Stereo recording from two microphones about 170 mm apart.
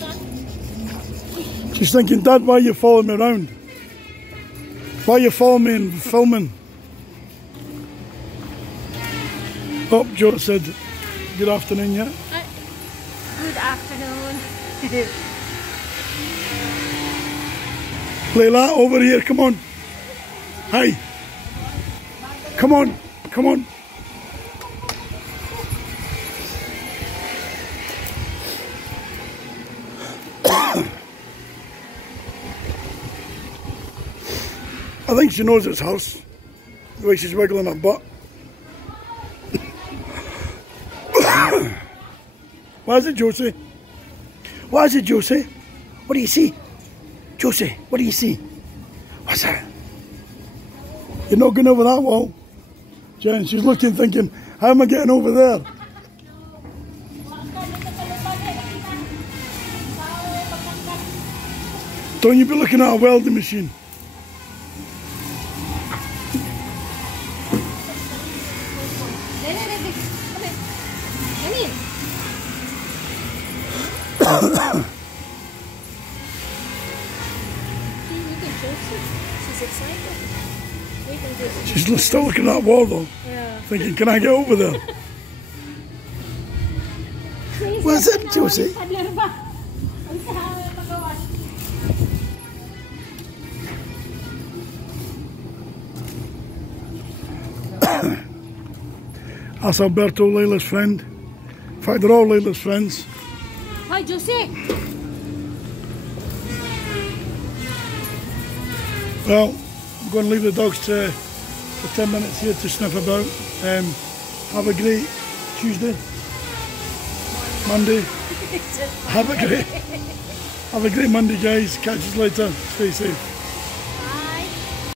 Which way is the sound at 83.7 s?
15° right (ahead or behind).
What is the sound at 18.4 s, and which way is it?
Speech, 10° right (ahead or behind).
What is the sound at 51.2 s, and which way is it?
A man's voice, 20° right (ahead or behind).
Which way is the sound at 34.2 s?
15° right (ahead or behind).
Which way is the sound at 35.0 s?
15° right (ahead or behind).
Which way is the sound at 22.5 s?
15° right (ahead or behind).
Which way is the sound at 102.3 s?
Centre (ahead or behind).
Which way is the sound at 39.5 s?
15° right (ahead or behind).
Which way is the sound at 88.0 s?
20° right (ahead or behind).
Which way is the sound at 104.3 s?
25° left (ahead or behind).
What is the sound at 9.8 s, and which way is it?
Speech, 10° right (ahead or behind).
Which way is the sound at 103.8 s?
25° left (ahead or behind).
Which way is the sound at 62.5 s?
20° right (ahead or behind).